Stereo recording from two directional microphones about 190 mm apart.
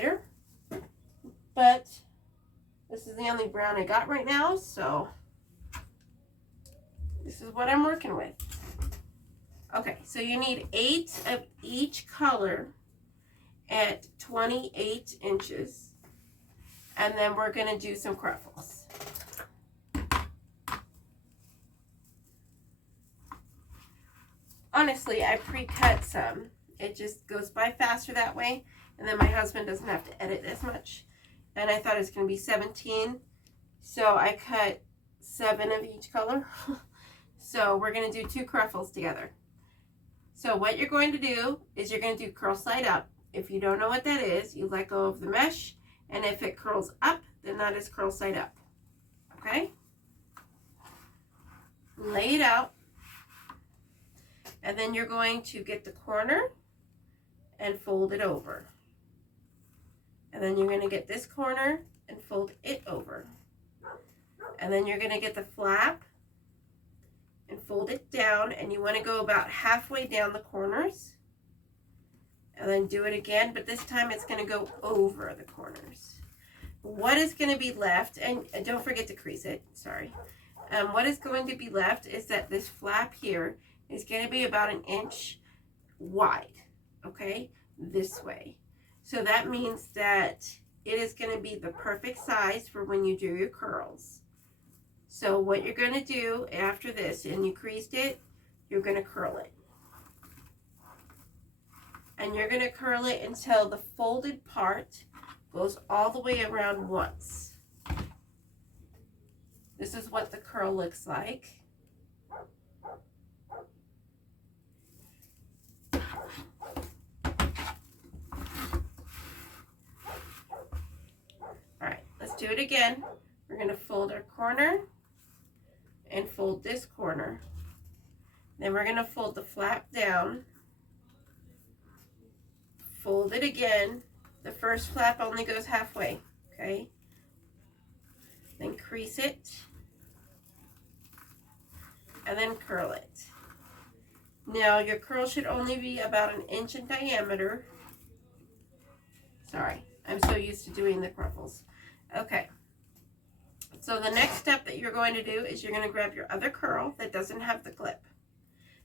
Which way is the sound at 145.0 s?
10° right (ahead or behind).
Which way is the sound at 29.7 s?
15° right (ahead or behind).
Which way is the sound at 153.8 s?
15° right (ahead or behind).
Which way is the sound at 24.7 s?
Centre (ahead or behind).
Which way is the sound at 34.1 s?
15° right (ahead or behind).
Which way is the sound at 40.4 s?
15° right (ahead or behind).